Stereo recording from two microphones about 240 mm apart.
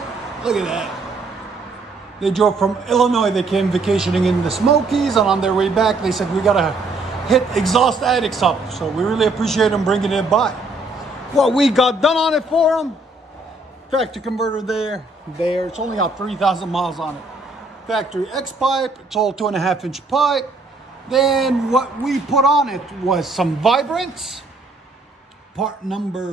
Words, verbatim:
Look at that. They drove from Illinois. They came vacationing in the Smokies, and on their way back, they said, we gotta hit Exhaust Addicts up. So we really appreciate them bringing it by. What we got done on it for them, tractor converter there, there. It's only got three thousand miles on it. Factory X pipe, it's all two and a half inch pipe. Then what we put on it was some vibrants, part number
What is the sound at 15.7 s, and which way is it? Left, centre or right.
A man's voice, centre.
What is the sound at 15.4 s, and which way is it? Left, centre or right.
Speech, left.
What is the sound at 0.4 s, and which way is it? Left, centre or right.
A man's voice, centre.